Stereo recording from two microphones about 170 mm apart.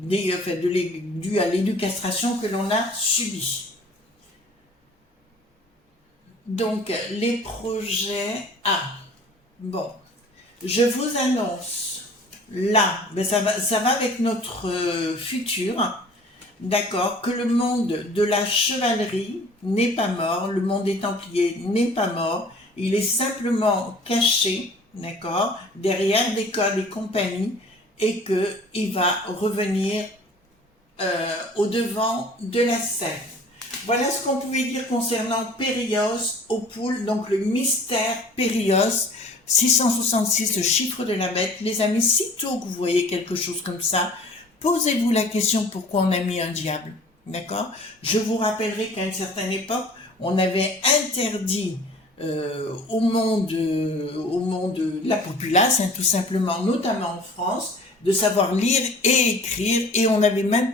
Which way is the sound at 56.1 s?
30° left (ahead or behind).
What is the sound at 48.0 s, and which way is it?
Speech, 30° left (ahead or behind).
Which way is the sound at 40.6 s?
35° left (ahead or behind).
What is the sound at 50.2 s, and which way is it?
Speech, 30° left (ahead or behind).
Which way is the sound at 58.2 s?
35° left (ahead or behind).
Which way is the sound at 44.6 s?
40° left (ahead or behind).